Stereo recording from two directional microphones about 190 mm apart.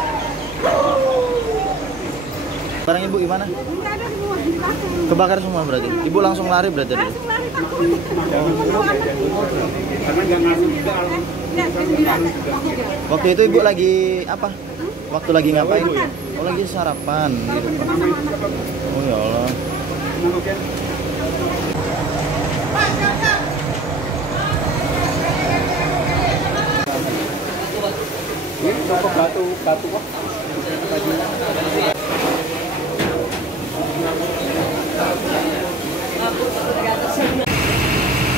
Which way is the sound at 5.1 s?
35° right (ahead or behind).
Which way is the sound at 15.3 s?
40° right (ahead or behind).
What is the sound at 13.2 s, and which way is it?
Speech, 40° right (ahead or behind).